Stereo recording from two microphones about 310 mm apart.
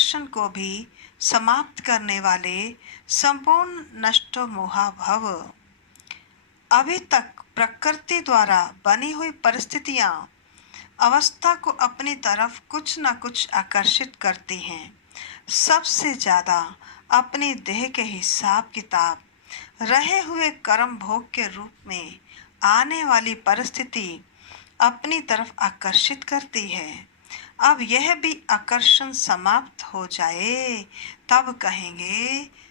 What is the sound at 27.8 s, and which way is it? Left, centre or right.
A woman's voice, centre.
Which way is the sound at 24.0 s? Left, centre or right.
Left.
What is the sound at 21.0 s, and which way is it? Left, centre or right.
A woman's voice, left.